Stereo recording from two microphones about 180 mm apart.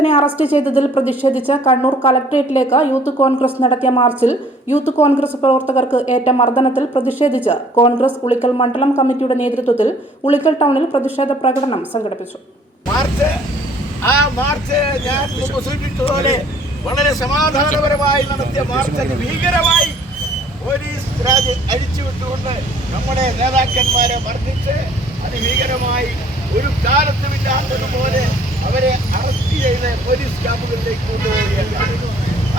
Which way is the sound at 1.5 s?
30° left (ahead or behind).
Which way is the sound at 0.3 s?
10° right (ahead or behind).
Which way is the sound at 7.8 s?
30° left (ahead or behind).